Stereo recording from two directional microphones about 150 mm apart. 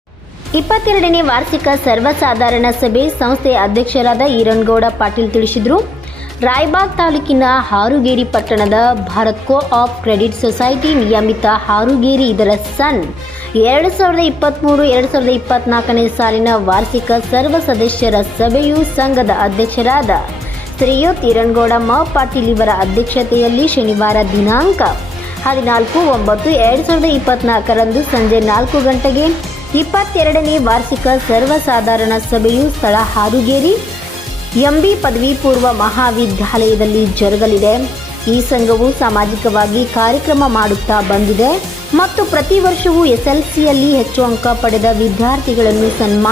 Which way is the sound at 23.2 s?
15° left (ahead or behind).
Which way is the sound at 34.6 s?
15° left (ahead or behind).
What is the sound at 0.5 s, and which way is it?
A woman's voice, 15° left (ahead or behind).